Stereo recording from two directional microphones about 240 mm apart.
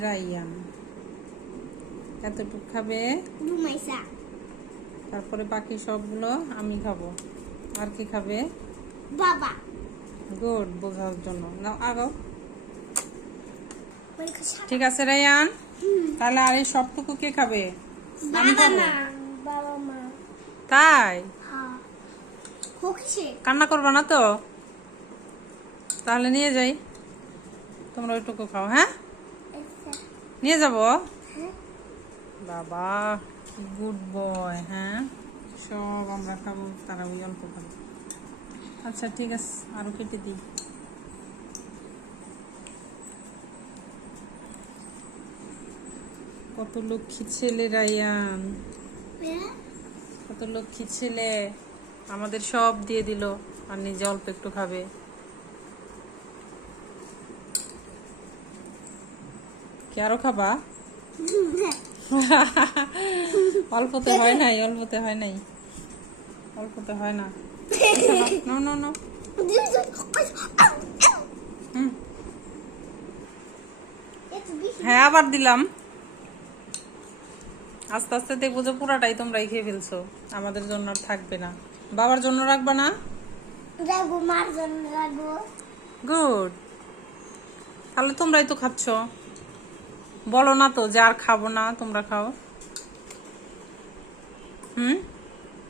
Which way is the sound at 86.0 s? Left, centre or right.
Centre.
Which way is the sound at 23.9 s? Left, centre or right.
Centre.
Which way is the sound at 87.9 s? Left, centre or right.
Centre.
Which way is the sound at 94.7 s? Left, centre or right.
Centre.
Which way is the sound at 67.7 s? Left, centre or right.
Left.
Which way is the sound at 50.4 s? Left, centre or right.
Centre.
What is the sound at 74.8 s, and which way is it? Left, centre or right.
Speech, centre.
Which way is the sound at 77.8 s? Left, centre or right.
Centre.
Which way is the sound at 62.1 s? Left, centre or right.
Centre.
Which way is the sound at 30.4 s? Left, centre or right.
Centre.